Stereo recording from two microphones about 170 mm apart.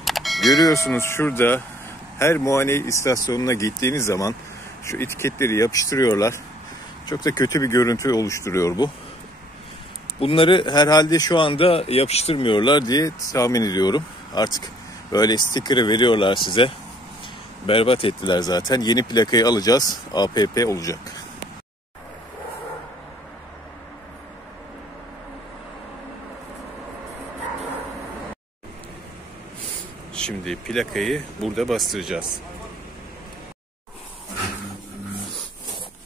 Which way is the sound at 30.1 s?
5° left (ahead or behind).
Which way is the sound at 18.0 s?
25° left (ahead or behind).